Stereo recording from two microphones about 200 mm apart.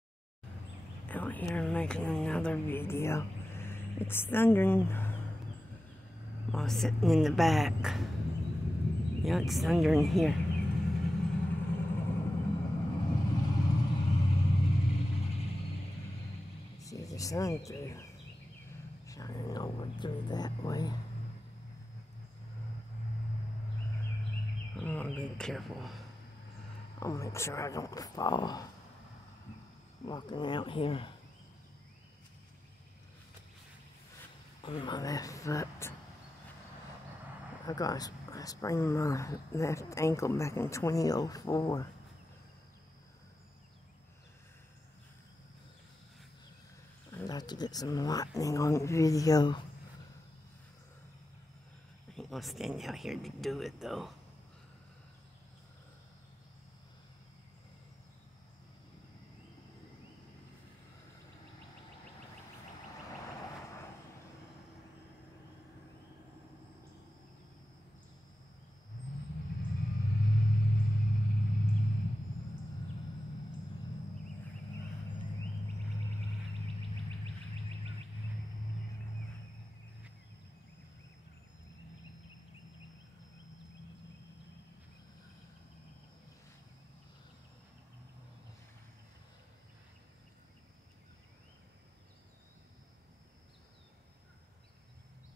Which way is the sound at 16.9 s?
15° left (ahead or behind).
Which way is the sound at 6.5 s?
Centre (ahead or behind).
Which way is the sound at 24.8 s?
5° left (ahead or behind).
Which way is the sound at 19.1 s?
20° left (ahead or behind).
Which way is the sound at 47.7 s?
20° left (ahead or behind).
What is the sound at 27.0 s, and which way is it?
Speech, 15° left (ahead or behind).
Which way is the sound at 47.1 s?
15° left (ahead or behind).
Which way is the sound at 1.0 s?
10° left (ahead or behind).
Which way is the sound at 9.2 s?
Centre (ahead or behind).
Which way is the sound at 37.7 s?
20° left (ahead or behind).